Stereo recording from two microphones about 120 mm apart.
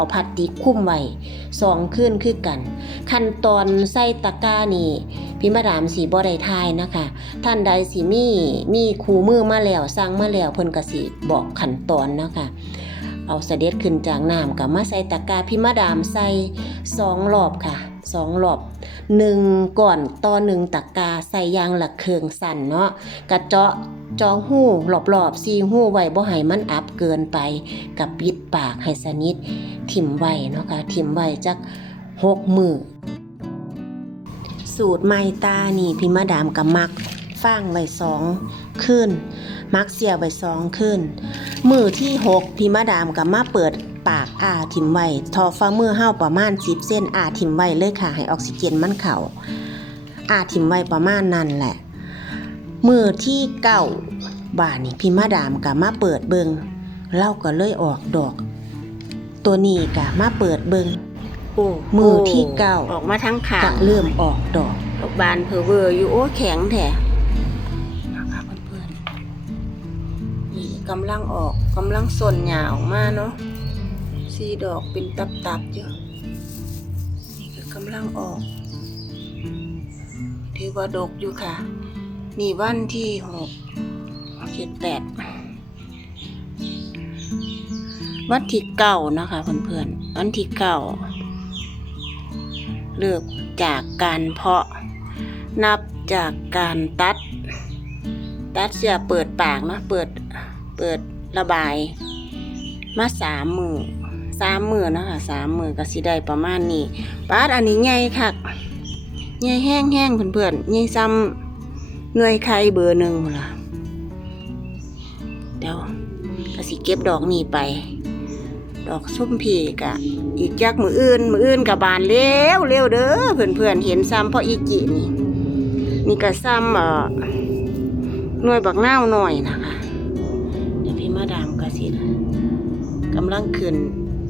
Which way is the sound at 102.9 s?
5° left (ahead or behind).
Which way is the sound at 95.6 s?
15° left (ahead or behind).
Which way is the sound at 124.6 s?
25° left (ahead or behind).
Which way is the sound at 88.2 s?
Centre (ahead or behind).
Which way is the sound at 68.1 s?
5° left (ahead or behind).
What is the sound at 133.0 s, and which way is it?
Speech, 5° right (ahead or behind).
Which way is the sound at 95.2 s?
Centre (ahead or behind).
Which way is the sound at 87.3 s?
Centre (ahead or behind).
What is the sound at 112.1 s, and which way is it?
Speech, 20° left (ahead or behind).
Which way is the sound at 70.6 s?
5° right (ahead or behind).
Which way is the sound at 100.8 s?
5° left (ahead or behind).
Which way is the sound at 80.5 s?
5° right (ahead or behind).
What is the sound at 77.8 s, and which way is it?
Speech, 5° right (ahead or behind).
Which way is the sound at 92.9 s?
Centre (ahead or behind).